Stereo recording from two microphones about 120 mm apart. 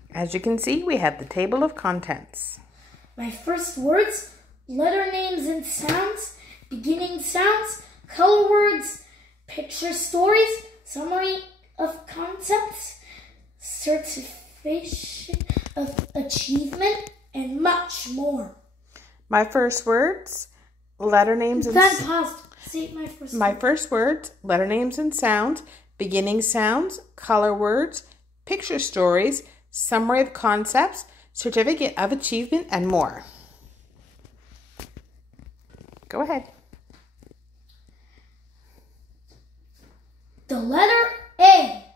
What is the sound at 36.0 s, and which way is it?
Speech, 20° right (ahead or behind).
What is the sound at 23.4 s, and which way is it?
Speech, 20° right (ahead or behind).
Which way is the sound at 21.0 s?
20° right (ahead or behind).